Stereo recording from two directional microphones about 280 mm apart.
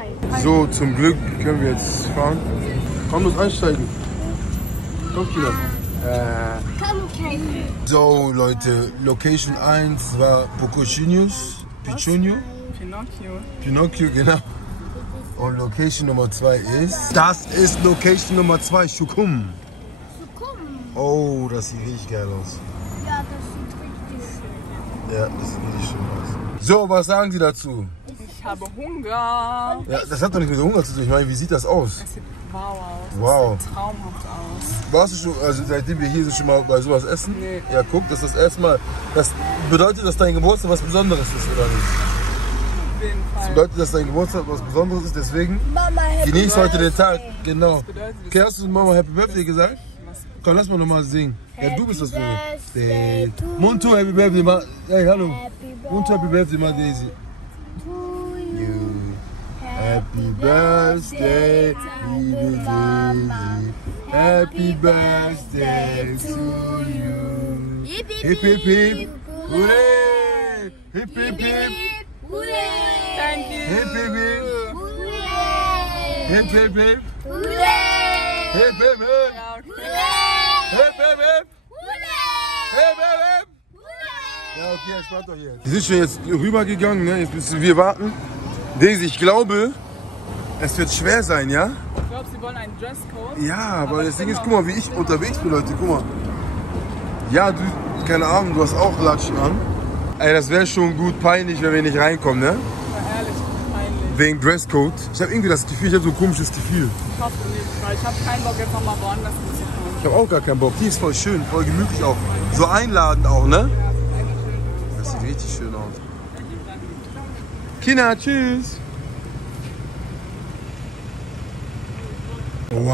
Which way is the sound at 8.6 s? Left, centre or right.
Right.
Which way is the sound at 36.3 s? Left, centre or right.
Centre.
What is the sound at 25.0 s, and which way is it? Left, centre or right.
Speech, left.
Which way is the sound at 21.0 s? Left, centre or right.
Left.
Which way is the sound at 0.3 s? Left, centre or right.
Centre.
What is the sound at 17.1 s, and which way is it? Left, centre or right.
Speech, left.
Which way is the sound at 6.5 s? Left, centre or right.
Centre.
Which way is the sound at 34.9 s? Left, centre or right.
Centre.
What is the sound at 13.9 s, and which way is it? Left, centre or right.
Speech, right.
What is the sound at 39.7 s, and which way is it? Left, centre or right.
Speech, centre.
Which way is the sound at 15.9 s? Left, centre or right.
Right.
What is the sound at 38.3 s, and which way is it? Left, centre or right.
Speech, centre.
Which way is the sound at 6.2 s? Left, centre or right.
Centre.